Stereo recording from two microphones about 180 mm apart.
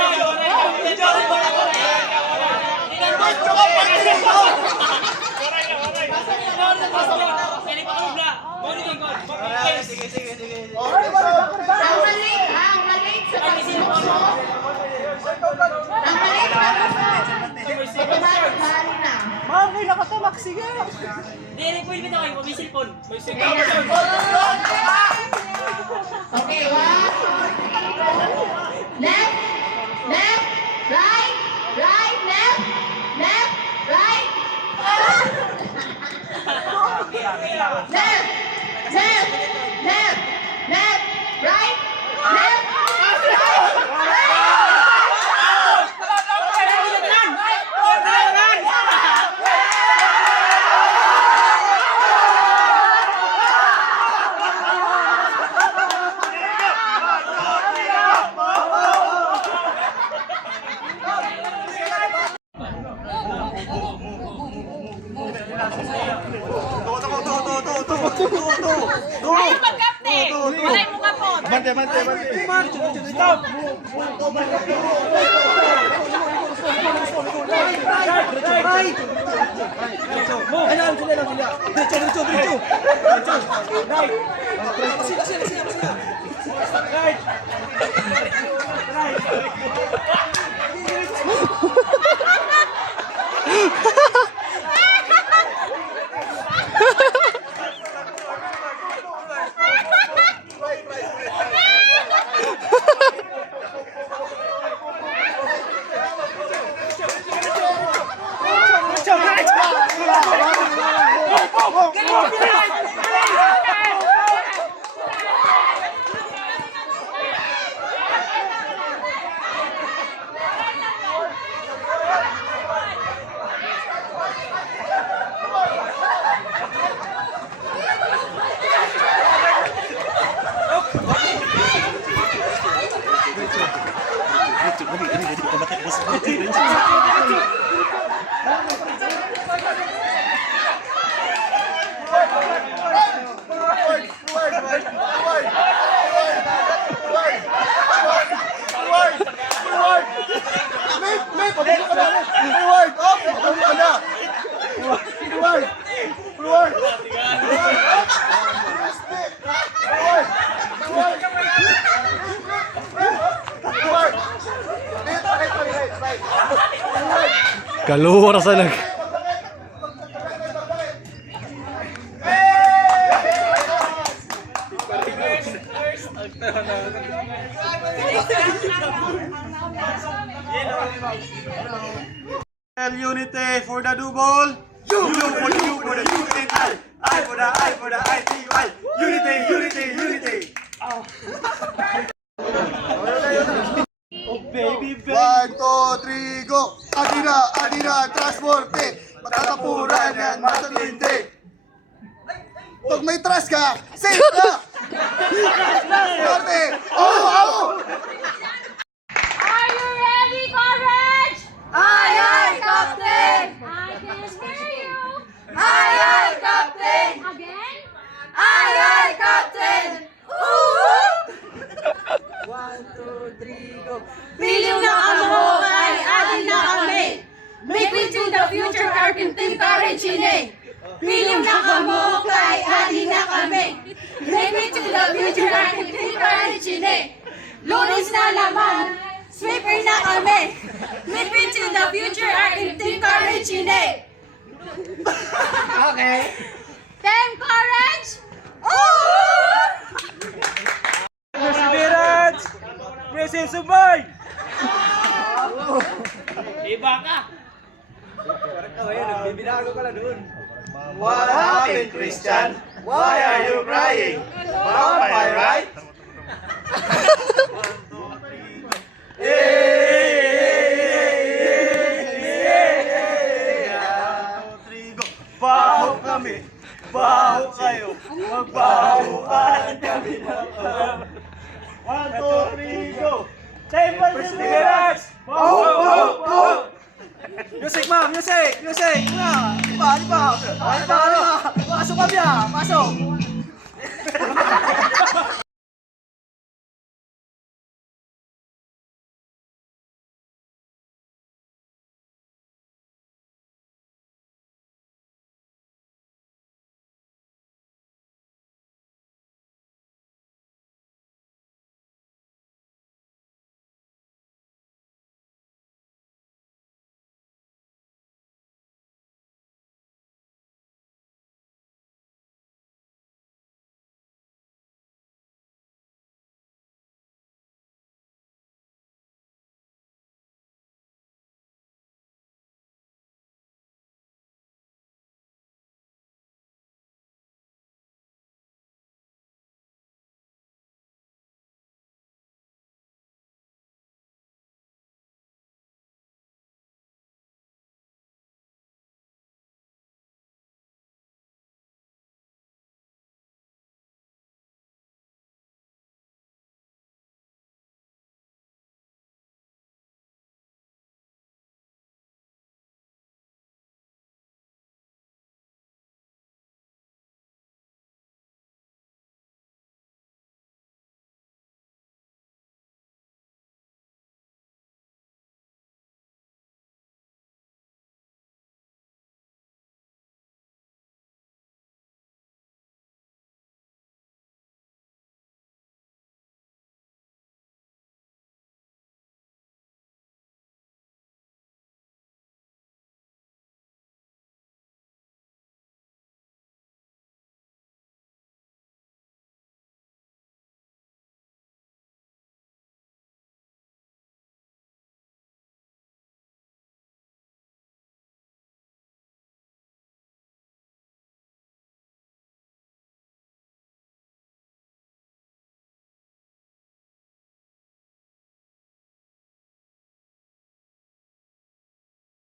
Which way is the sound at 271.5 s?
5° right (ahead or behind).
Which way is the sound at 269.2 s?
10° left (ahead or behind).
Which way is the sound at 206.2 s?
Centre (ahead or behind).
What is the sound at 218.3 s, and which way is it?
Crowd, 10° right (ahead or behind).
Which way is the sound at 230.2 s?
10° left (ahead or behind).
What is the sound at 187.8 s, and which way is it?
Clapping, centre (ahead or behind).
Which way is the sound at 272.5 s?
5° right (ahead or behind).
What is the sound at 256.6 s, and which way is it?
A woman's voice, 45° right (ahead or behind).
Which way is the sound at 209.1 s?
60° right (ahead or behind).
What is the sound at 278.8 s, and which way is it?
Battle cry, 10° right (ahead or behind).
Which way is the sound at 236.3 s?
10° right (ahead or behind).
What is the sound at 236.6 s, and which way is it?
Speech, 10° left (ahead or behind).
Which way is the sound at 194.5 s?
40° right (ahead or behind).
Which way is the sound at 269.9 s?
10° right (ahead or behind).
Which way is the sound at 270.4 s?
5° right (ahead or behind).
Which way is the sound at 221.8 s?
Centre (ahead or behind).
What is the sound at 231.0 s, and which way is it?
Child singing, 10° left (ahead or behind).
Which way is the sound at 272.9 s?
10° left (ahead or behind).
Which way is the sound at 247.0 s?
Centre (ahead or behind).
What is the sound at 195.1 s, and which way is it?
Male singing, 5° left (ahead or behind).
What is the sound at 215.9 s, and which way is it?
Battle cry, centre (ahead or behind).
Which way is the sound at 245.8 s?
55° right (ahead or behind).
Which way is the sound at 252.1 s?
Centre (ahead or behind).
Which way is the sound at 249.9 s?
5° left (ahead or behind).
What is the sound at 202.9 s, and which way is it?
Speech, 5° left (ahead or behind).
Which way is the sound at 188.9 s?
Centre (ahead or behind).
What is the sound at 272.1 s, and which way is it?
Chant, 10° left (ahead or behind).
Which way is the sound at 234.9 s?
10° left (ahead or behind).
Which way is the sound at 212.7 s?
Centre (ahead or behind).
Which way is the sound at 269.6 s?
10° left (ahead or behind).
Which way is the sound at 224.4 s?
Centre (ahead or behind).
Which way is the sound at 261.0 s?
5° left (ahead or behind).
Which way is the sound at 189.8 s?
Centre (ahead or behind).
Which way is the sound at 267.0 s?
5° left (ahead or behind).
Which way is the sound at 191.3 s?
15° left (ahead or behind).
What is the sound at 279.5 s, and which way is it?
Speech, 10° right (ahead or behind).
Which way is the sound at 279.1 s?
10° left (ahead or behind).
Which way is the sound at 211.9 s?
5° right (ahead or behind).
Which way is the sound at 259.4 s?
55° right (ahead or behind).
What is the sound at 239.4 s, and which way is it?
Speech, 5° right (ahead or behind).